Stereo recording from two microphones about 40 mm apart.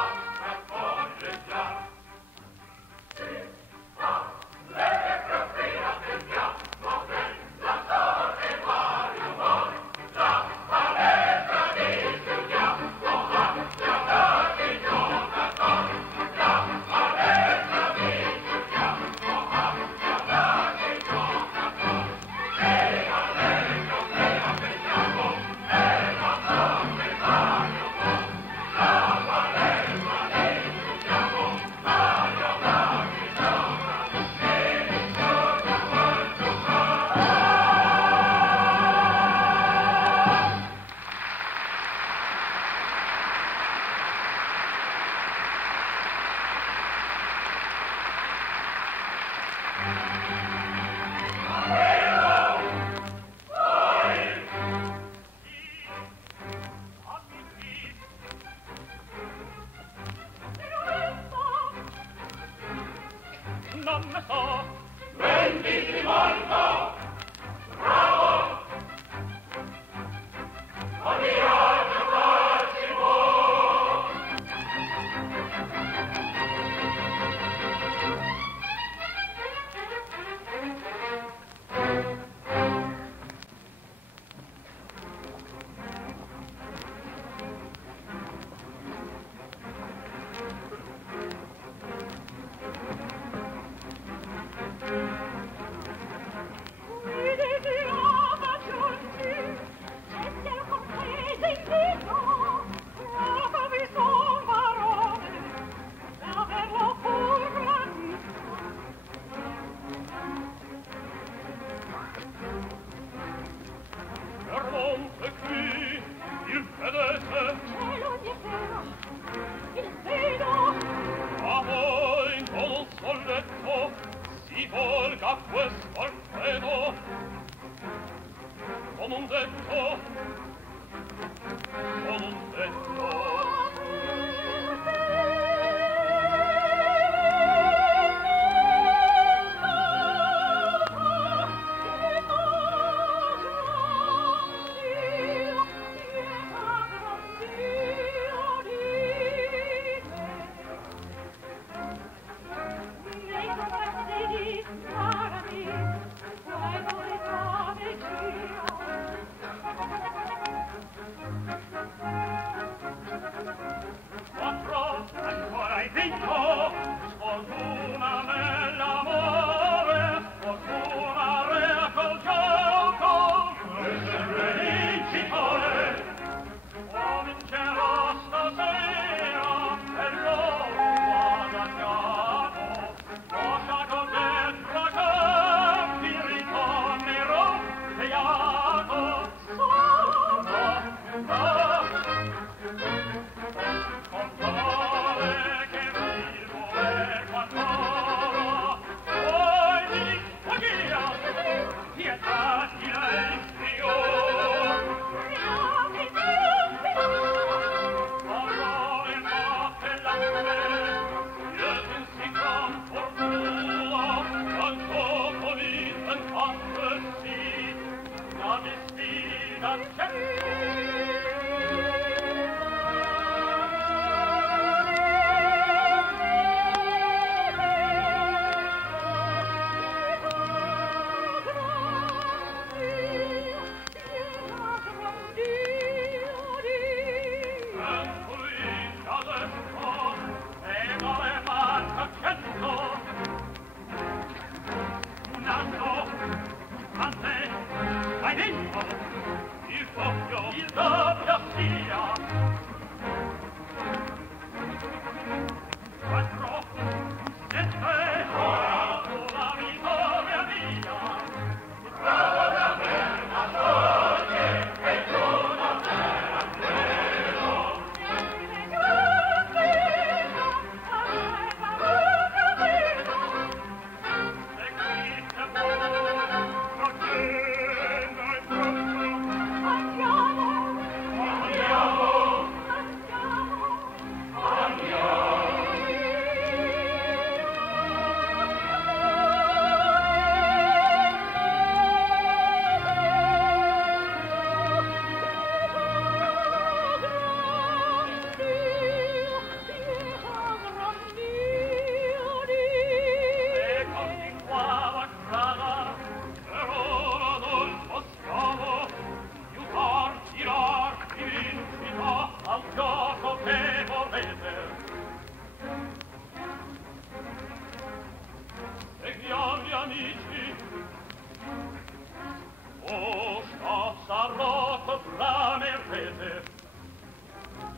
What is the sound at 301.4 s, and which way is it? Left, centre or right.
Music, right.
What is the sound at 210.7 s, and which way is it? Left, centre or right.
Music, right.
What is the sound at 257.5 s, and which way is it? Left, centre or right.
Music, right.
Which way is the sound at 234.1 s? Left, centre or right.
Right.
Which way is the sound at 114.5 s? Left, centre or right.
Right.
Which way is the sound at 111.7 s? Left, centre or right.
Right.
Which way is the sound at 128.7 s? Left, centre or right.
Right.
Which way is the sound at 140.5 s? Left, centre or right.
Right.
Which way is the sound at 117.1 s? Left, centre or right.
Right.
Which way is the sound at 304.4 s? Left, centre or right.
Right.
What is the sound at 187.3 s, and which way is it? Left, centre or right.
Music, right.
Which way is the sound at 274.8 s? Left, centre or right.
Right.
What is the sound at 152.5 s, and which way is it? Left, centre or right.
Music, right.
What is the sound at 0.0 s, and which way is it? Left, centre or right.
Music, right.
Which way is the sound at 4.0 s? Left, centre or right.
Right.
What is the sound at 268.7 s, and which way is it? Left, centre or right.
Music, right.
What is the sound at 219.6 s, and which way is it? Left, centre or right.
Music, right.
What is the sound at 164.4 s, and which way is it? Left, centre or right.
Music, right.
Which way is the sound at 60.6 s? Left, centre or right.
Right.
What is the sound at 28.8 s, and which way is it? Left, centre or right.
Crowd, right.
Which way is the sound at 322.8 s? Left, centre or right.
Right.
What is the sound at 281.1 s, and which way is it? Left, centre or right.
Music, right.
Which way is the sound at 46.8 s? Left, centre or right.
Right.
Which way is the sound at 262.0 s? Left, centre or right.
Right.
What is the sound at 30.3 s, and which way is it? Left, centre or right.
Music, right.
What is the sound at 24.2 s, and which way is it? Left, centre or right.
Music, right.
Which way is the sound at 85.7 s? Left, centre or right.
Right.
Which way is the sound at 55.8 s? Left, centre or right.
Right.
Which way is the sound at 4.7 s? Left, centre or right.
Right.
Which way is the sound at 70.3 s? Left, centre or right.
Right.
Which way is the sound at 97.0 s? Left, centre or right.
Right.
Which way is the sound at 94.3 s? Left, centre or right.
Right.